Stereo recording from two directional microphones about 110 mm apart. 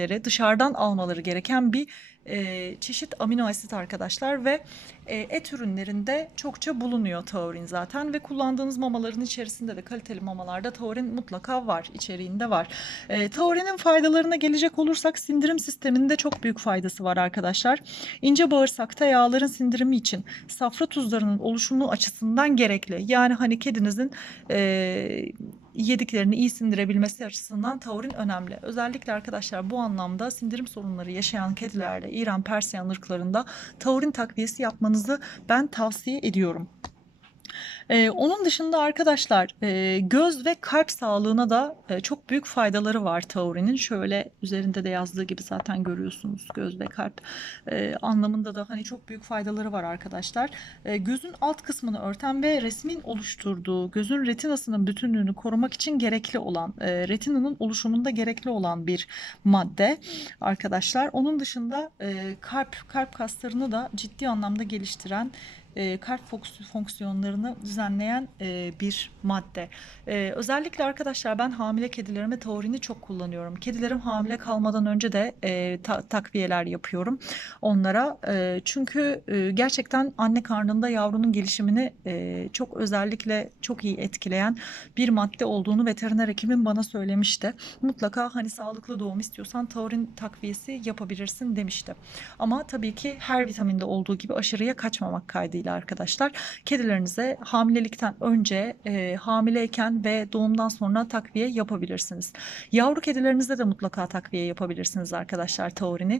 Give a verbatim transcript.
dışarıdan almaları gereken bir e, çeşit amino asit arkadaşlar ve e, et ürünlerinde çokça bulunuyor taurin zaten ve kullandığınız mamaların içerisinde de kaliteli mamalarda taurin mutlaka var, içeriğinde var. E, taurinin faydalarına gelecek olursak sindirim sisteminde çok büyük faydası var arkadaşlar. İnce bağırsakta yağların sindirimi için safra tuzlarının oluşumu açısından gerekli. Yani hani kedinizin e, yediklerini iyi sindirebilmesi açısından taurin önemli. Özellikle arkadaşlar bu anlamda sindirim sorunları yaşayan kedilerde, İran Persiyan ırklarında taurin takviyesi yapmanızı ben tavsiye ediyorum. Ee, onun dışında arkadaşlar e, göz ve kalp sağlığına da e, çok büyük faydaları var taurinin. Şöyle üzerinde de yazdığı gibi zaten görüyorsunuz, göz ve kalp e, anlamında da hani çok büyük faydaları var arkadaşlar. E, gözün alt kısmını örten ve resmin oluşturduğu gözün retinasının bütünlüğünü korumak için gerekli olan, e, retinanın oluşumunda gerekli olan bir madde arkadaşlar. Onun dışında e, kalp kalp kaslarını da ciddi anlamda geliştiren, kalp fonksiyonlarını düzenleyen bir madde. Özellikle arkadaşlar ben hamile kedilerime taurini çok kullanıyorum. Kedilerim hamile kalmadan önce de takviyeler yapıyorum onlara. Çünkü gerçekten anne karnında yavrunun gelişimini çok özellikle çok iyi etkileyen bir madde olduğunu veteriner hekimim bana söylemişti. Mutlaka hani sağlıklı doğum istiyorsan taurin takviyesi yapabilirsin demişti. Ama tabii ki her vitaminde olduğu gibi aşırıya kaçmamak kaydıyla arkadaşlar. Kedilerinize hamilelikten önce, e, hamileyken ve doğumdan sonra takviye yapabilirsiniz. Yavru kedilerinize de mutlaka takviye yapabilirsiniz arkadaşlar taurini.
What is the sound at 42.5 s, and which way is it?
Speech, 15° left (ahead or behind).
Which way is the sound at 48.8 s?
35° left (ahead or behind).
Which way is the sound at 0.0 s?
10° left (ahead or behind).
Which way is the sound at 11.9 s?
40° left (ahead or behind).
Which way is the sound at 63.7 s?
50° left (ahead or behind).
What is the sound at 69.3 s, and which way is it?
Speech, 15° left (ahead or behind).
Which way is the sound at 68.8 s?
25° left (ahead or behind).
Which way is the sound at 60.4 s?
30° left (ahead or behind).